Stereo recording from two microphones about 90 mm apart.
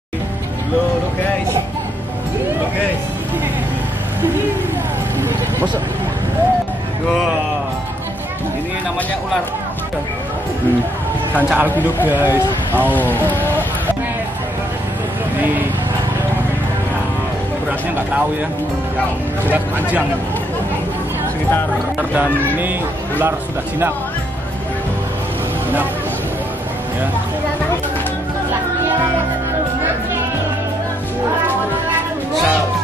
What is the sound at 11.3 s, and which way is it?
Speech, 15° right (ahead or behind).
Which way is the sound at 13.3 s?
20° left (ahead or behind).